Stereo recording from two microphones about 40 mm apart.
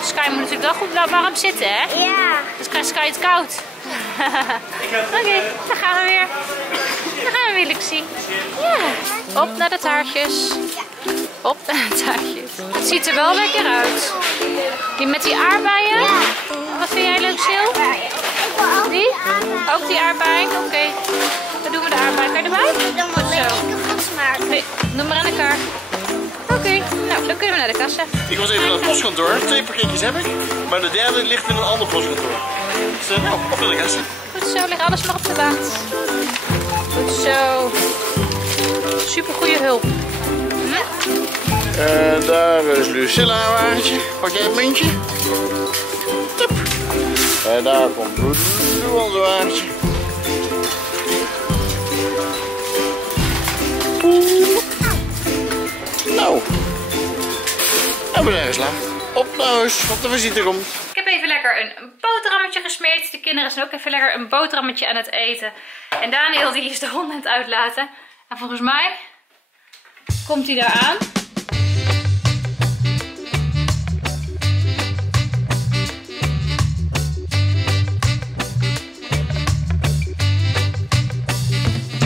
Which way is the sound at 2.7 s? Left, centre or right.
Centre.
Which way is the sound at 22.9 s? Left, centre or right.
Centre.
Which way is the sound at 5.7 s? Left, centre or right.
Right.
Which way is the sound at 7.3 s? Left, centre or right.
Centre.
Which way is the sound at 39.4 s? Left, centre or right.
Centre.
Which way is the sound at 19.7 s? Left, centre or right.
Centre.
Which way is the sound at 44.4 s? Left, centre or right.
Right.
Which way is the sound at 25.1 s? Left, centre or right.
Centre.